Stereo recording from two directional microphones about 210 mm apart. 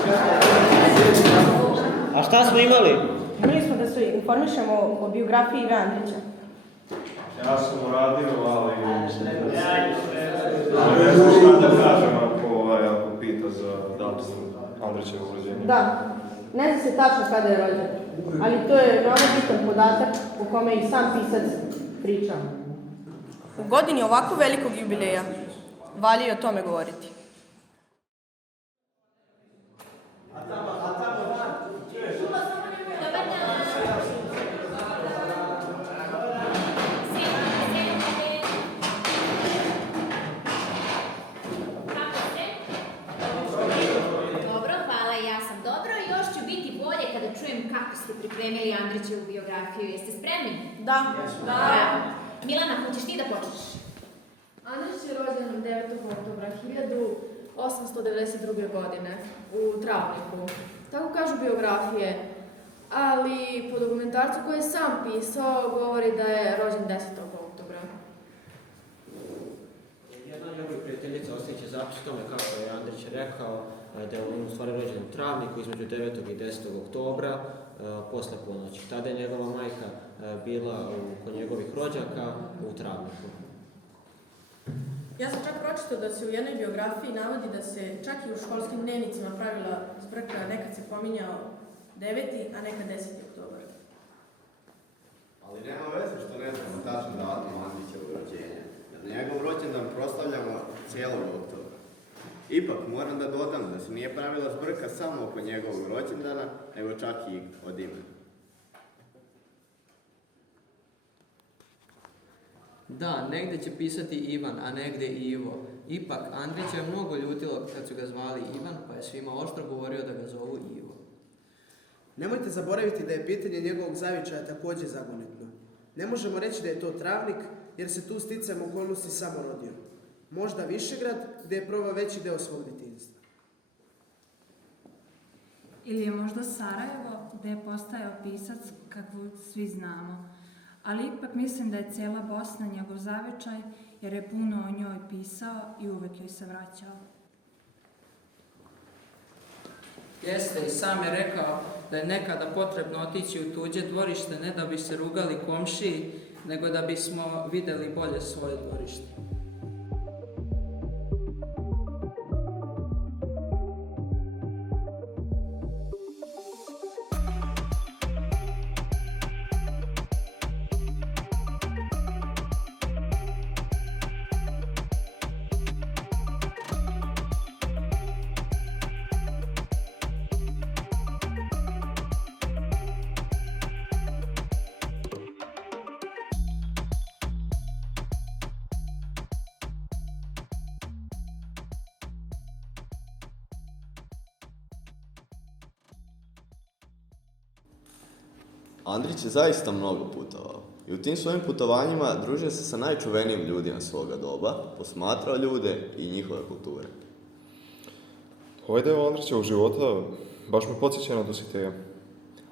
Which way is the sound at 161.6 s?
Centre (ahead or behind).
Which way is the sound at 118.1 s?
50° left (ahead or behind).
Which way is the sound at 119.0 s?
55° left (ahead or behind).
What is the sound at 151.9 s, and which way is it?
A man's voice, 55° left (ahead or behind).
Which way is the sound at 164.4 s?
Centre (ahead or behind).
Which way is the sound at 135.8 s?
55° left (ahead or behind).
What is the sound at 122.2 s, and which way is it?
A man's voice, 55° left (ahead or behind).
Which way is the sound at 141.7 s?
55° left (ahead or behind).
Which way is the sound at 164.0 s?
Centre (ahead or behind).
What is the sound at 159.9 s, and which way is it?
Music, centre (ahead or behind).